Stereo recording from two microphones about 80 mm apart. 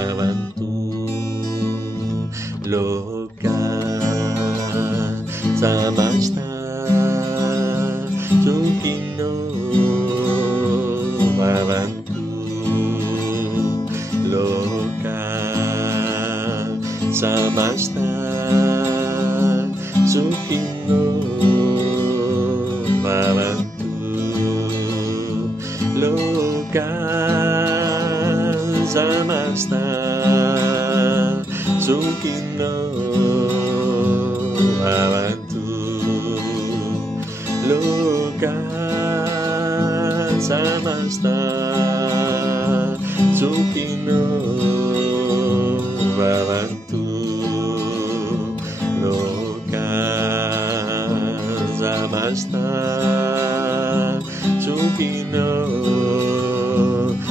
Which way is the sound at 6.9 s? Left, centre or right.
Right.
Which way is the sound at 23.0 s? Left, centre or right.
Right.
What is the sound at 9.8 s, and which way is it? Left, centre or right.
Music, right.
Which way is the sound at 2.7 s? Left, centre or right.
Right.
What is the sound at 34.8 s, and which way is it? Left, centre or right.
Music, right.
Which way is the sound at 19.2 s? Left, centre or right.
Right.